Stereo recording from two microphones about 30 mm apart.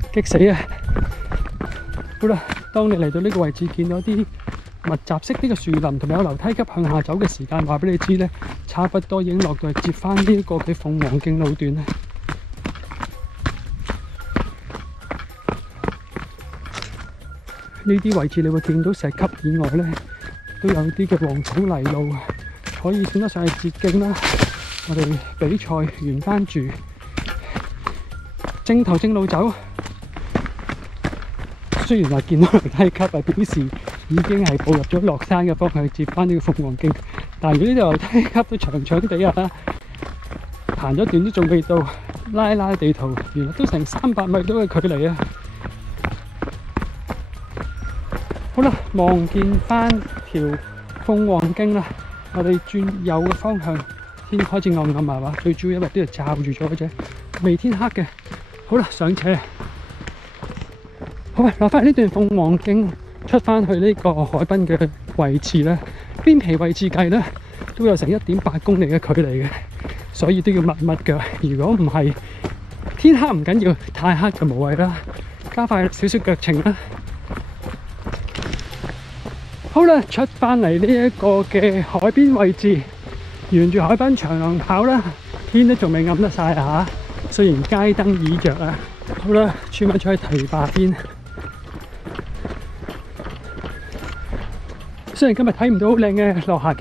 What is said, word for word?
激死啊！好啦，當你嚟到呢個位置，見到啲密集式呢個樹林同埋有樓梯級向下走嘅時間，話俾你知咧，差不多已經落到嚟接翻呢一個嘅鳳凰徑路段啦。呢啲位置你會見到石級以外咧，都有啲嘅黃土泥路，可以算得上係捷徑啦。我哋比賽完翻住，正頭正路走。雖然話見到樓梯級係表示已經係步入咗落山嘅方向，接翻呢個鳳凰徑，但係如果呢條樓梯級都長長地啊，行咗段都仲未到，拉拉地圖原來都成三百米多嘅距離啊！好啦，望見翻條鳳凰徑啦，我哋轉右嘅方向，天開始暗暗係嘛，最主要因為呢度罩住咗嘅啫，未天黑嘅。好啦，上車。好啊，落翻呢段鳳凰徑出翻去呢個海濱嘅位置咧，邊皮位置計咧都有成一點八公里嘅距離嘅，所以都要密密腳。如果唔係天黑唔緊要，太黑就無謂啦，加快少少腳程啦。好啦，出翻嚟呢一個嘅海邊位置，沿住海濱長廊跑啦，天都仲未暗得晒啊！雖然街燈已着啊。好啦，轉翻出去堤壩邊。雖然今日睇唔到好靚嘅落霞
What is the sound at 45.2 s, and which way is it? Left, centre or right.
Speech, right.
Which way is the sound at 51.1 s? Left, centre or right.
Left.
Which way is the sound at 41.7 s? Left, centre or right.
Left.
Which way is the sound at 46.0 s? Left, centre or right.
Right.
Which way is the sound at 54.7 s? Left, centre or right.
Centre.